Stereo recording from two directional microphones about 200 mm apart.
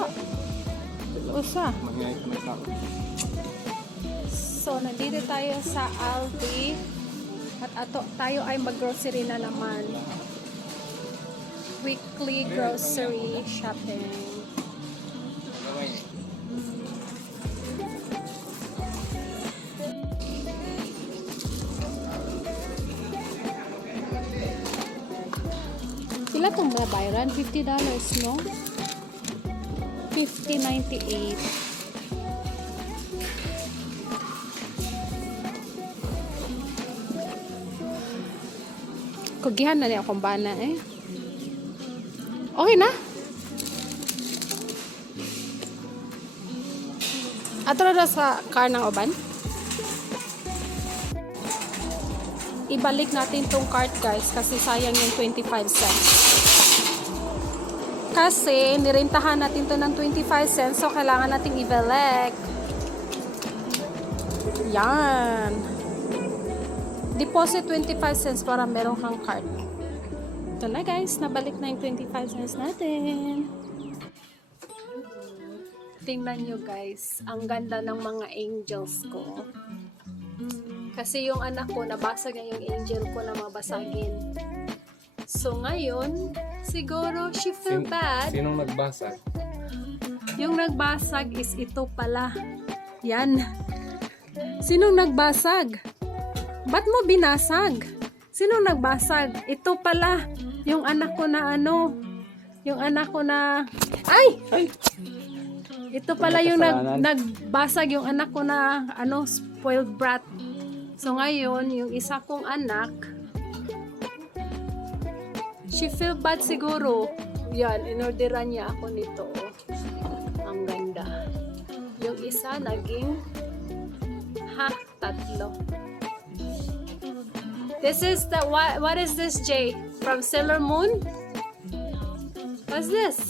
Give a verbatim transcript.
Usa. So, nandito tayo sa Aldi. At ato, tayo ay mag-grocery na naman. Weekly grocery shopping. Sila itong nabayaran? fifty dollars, no? fifty ninety-eight. Kugihan na niya akong bana eh. Okay na? Ato na sa car ng uban? Ibalik natin tong cart guys kasi sayang yung twenty-five cents. Kasi nirentahan natin to ng twenty-five cents so kailangan nating ibalik. Yan. Deposit twenty-five cents para meron kang cart. Ito na guys, nabalik na yung twenty-five cents natin. Tingnan nyo guys, ang ganda ng mga angels ko. Kasi yung anak ko, nabasag na yung angel ko na mabasagin. So ngayon, siguro she feel Sin bad. Sinong nagbasag? Yung nagbasag is ito pala. Yan. Sinong nagbasag? Ba't mo binasag? Sinong nagbasag? Ito pala. Yung anak ko na ano. Yung anak ko na... Ay! Ay! Ito pala yung nag, nagbasag yung anak ko na ano, spoiled brat. So ngayon, yung isa kong anak, she feel bad siguro. Yan, inorderan niya ako nito. Ang ganda. Yung isa naging, ha, tatlo. This is the, what, what is this, Jay? From Sailor Moon? What's this?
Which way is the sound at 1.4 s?
5° left (ahead or behind).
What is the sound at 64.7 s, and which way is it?
A woman's voice, 5° left (ahead or behind).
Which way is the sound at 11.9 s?
15° left (ahead or behind).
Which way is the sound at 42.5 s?
5° left (ahead or behind).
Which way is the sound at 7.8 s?
10° left (ahead or behind).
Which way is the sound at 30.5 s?
10° left (ahead or behind).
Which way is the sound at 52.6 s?
10° left (ahead or behind).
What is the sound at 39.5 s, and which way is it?
Speech, 5° left (ahead or behind).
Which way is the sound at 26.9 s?
35° left (ahead or behind).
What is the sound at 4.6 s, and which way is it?
A woman's voice, 10° left (ahead or behind).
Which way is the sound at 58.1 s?
Centre (ahead or behind).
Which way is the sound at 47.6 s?
Centre (ahead or behind).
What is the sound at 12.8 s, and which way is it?
A woman's voice, 15° left (ahead or behind).